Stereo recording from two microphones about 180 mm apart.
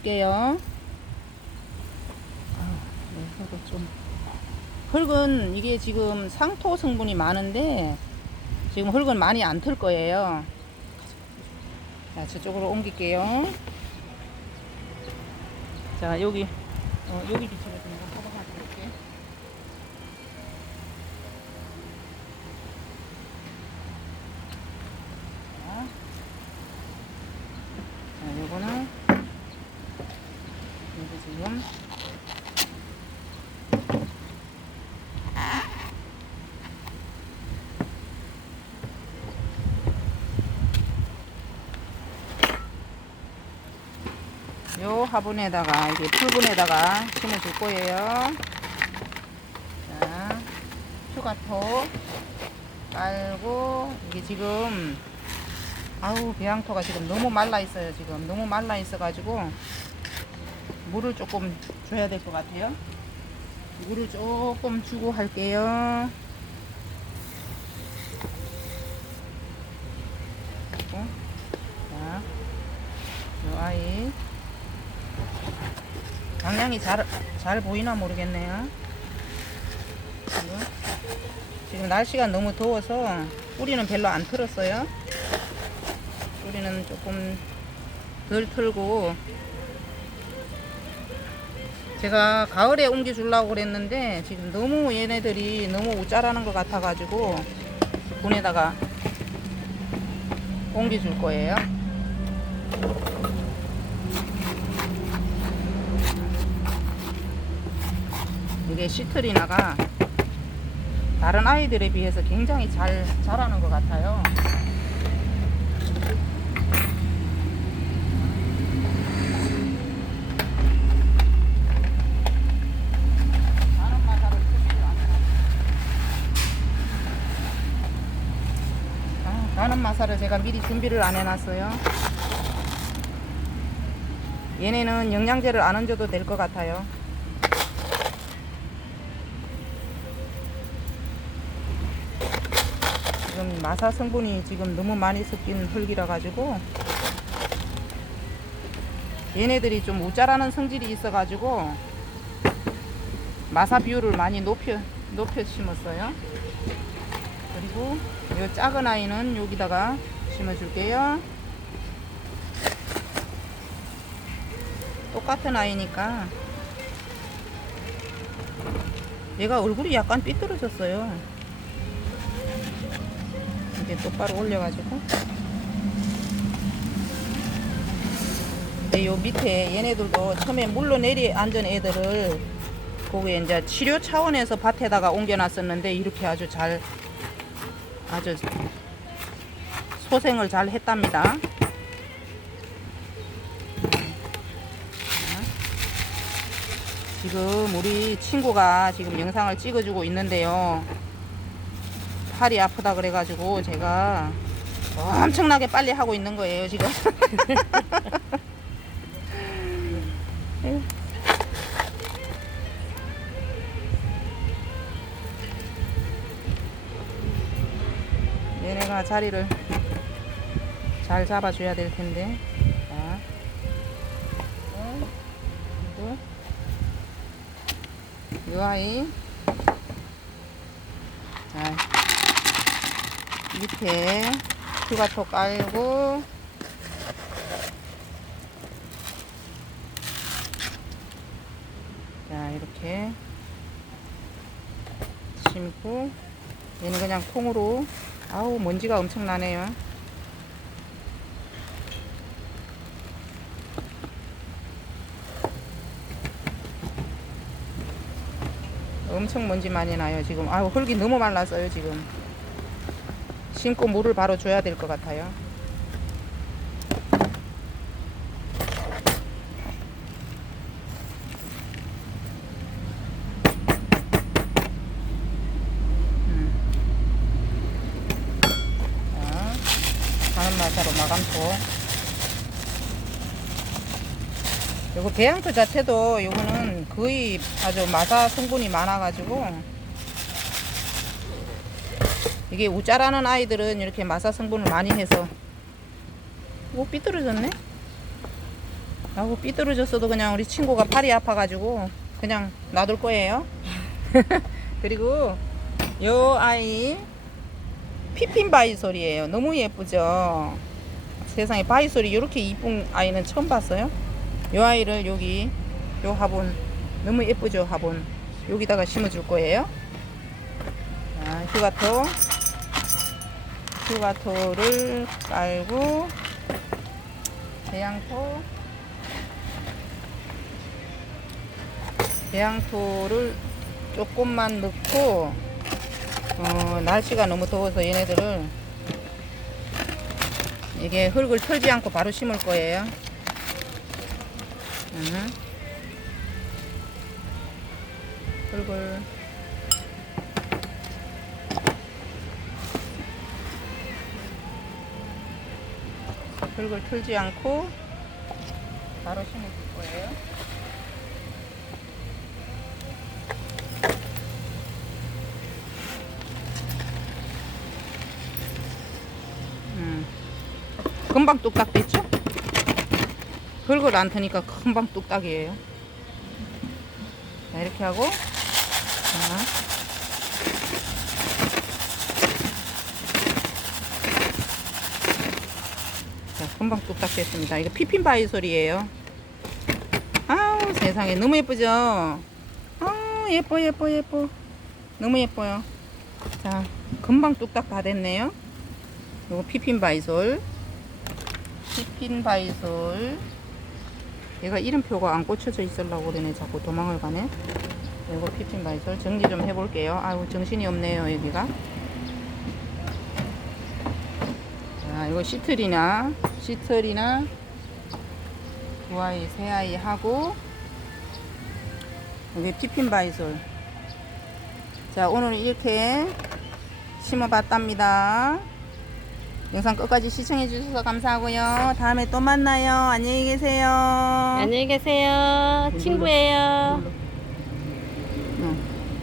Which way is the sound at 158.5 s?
10° left (ahead or behind).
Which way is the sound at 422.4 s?
15° left (ahead or behind).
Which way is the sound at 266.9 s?
20° right (ahead or behind).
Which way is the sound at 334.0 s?
5° left (ahead or behind).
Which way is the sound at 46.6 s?
10° left (ahead or behind).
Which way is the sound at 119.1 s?
60° left (ahead or behind).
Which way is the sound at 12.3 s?
30° left (ahead or behind).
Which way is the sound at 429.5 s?
20° left (ahead or behind).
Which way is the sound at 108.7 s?
5° left (ahead or behind).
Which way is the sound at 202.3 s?
5° left (ahead or behind).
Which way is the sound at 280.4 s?
5° right (ahead or behind).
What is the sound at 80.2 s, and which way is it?
Speech, 15° right (ahead or behind).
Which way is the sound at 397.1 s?
5° left (ahead or behind).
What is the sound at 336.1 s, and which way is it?
Speech, 15° right (ahead or behind).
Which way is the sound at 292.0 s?
10° right (ahead or behind).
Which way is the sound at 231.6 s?
Centre (ahead or behind).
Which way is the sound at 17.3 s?
35° left (ahead or behind).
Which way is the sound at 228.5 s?
20° left (ahead or behind).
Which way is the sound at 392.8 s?
5° left (ahead or behind).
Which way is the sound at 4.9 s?
30° left (ahead or behind).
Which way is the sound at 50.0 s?
Centre (ahead or behind).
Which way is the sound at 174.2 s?
Centre (ahead or behind).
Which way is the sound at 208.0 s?
10° left (ahead or behind).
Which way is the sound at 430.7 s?
Centre (ahead or behind).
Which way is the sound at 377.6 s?
10° left (ahead or behind).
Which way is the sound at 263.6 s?
10° left (ahead or behind).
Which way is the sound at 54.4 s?
Centre (ahead or behind).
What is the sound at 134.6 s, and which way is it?
Speech, 10° left (ahead or behind).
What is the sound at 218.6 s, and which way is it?
Chop, 10° left (ahead or behind).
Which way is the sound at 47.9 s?
10° left (ahead or behind).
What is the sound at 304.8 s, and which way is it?
Speech, 25° left (ahead or behind).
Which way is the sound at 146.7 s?
Centre (ahead or behind).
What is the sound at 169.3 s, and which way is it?
Speech, centre (ahead or behind).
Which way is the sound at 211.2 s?
Centre (ahead or behind).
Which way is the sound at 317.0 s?
10° left (ahead or behind).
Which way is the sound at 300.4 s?
5° right (ahead or behind).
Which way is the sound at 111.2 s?
10° left (ahead or behind).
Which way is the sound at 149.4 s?
10° left (ahead or behind).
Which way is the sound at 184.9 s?
Centre (ahead or behind).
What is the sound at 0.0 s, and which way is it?
Speech, 30° left (ahead or behind).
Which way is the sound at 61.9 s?
25° left (ahead or behind).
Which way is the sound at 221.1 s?
5° left (ahead or behind).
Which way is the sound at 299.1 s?
Centre (ahead or behind).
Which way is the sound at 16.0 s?
Centre (ahead or behind).